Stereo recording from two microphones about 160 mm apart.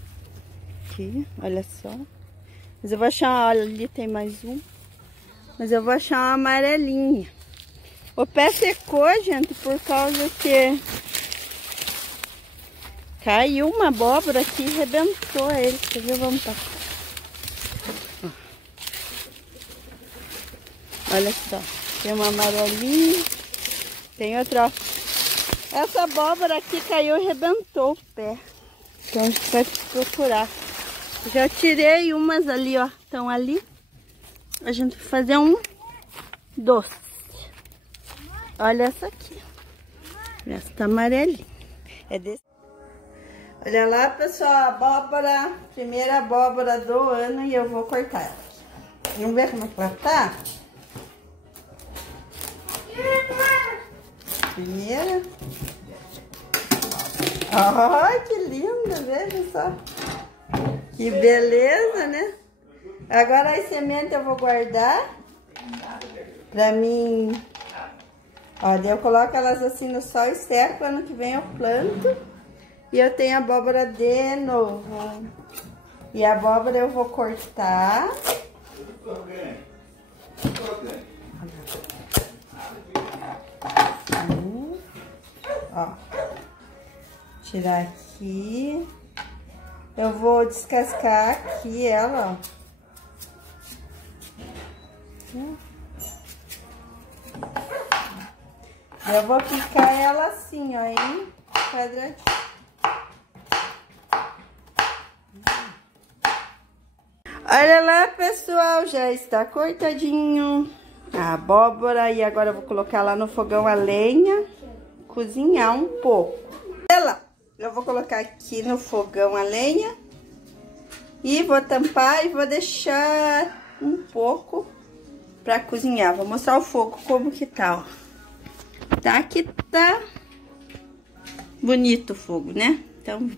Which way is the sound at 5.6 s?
10° left (ahead or behind).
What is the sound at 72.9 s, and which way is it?
Speech, 60° left (ahead or behind).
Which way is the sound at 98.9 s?
20° left (ahead or behind).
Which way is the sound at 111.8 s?
10° right (ahead or behind).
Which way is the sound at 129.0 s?
20° left (ahead or behind).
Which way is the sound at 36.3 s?
10° right (ahead or behind).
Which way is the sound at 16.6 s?
5° right (ahead or behind).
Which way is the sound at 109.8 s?
45° right (ahead or behind).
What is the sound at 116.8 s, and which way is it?
Speech, 10° left (ahead or behind).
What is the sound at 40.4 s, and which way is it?
Speech, centre (ahead or behind).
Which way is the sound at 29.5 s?
5° right (ahead or behind).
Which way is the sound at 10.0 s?
20° left (ahead or behind).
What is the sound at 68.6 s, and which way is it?
Speech, 40° left (ahead or behind).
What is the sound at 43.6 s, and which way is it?
A woman's voice, 55° left (ahead or behind).